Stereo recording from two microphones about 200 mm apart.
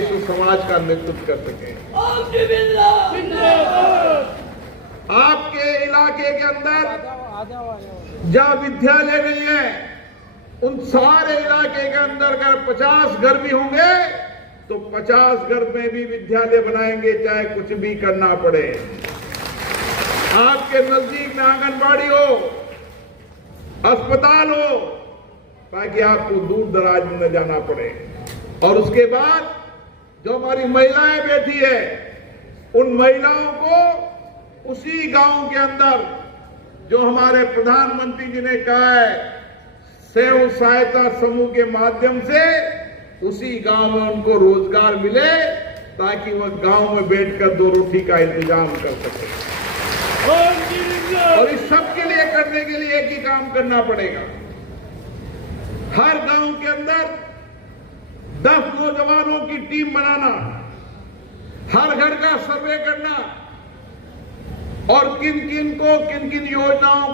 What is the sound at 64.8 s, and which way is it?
A man's voice, 55° left (ahead or behind).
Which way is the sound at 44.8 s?
55° left (ahead or behind).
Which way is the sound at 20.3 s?
55° left (ahead or behind).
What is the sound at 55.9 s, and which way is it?
A man's voice, 55° left (ahead or behind).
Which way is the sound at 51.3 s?
55° left (ahead or behind).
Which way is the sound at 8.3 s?
55° left (ahead or behind).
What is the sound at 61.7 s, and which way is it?
A man's voice, 55° left (ahead or behind).